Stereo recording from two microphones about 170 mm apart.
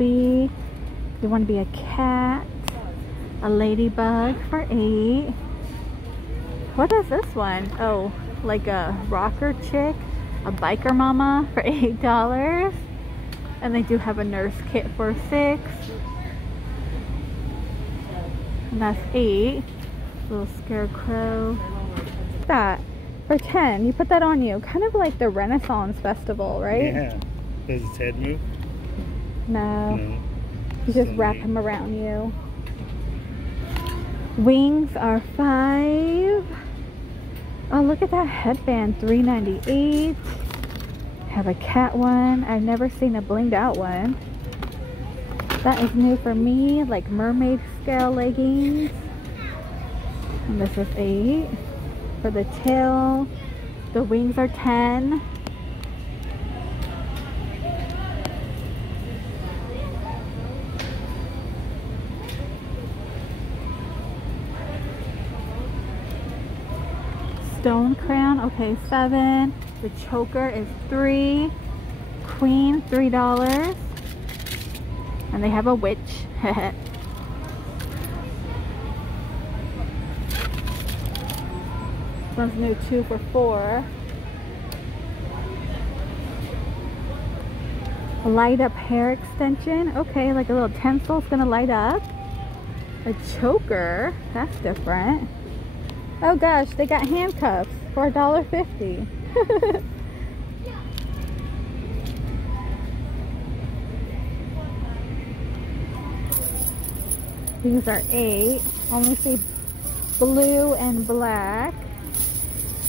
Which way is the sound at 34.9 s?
Centre (ahead or behind).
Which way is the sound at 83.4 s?
30° left (ahead or behind).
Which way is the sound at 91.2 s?
20° left (ahead or behind).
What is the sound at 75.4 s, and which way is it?
Speech, 5° left (ahead or behind).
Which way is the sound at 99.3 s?
10° left (ahead or behind).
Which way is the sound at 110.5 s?
25° left (ahead or behind).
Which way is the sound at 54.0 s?
10° left (ahead or behind).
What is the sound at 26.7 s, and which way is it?
Speech, 70° left (ahead or behind).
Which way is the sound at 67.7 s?
20° left (ahead or behind).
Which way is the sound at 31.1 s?
10° left (ahead or behind).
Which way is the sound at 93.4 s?
5° left (ahead or behind).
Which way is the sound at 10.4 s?
Centre (ahead or behind).